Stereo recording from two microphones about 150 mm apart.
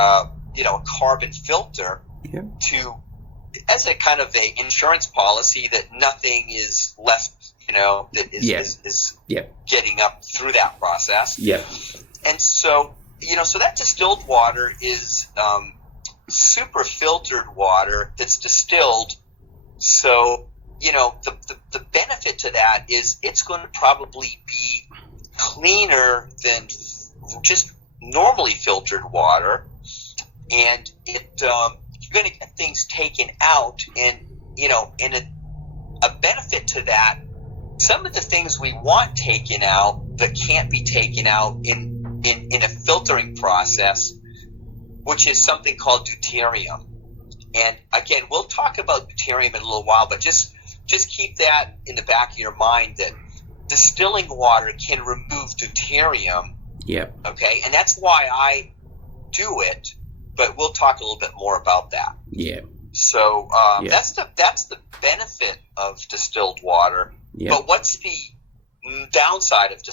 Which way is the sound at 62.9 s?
40° left (ahead or behind).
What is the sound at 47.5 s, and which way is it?
Speech, 40° left (ahead or behind).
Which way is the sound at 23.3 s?
40° left (ahead or behind).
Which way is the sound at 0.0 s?
40° left (ahead or behind).